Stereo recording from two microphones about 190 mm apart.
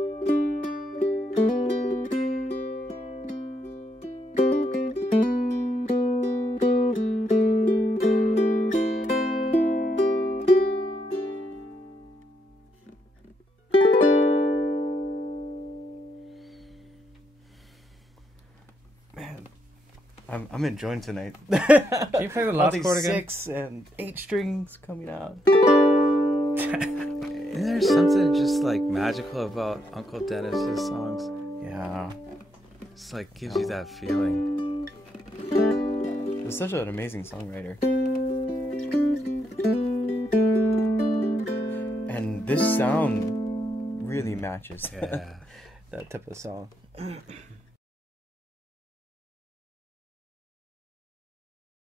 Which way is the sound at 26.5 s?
5° right (ahead or behind).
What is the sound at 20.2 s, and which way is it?
Speech, 5° left (ahead or behind).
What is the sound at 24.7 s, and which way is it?
Speech, 10° left (ahead or behind).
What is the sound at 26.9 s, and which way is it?
Speech, centre (ahead or behind).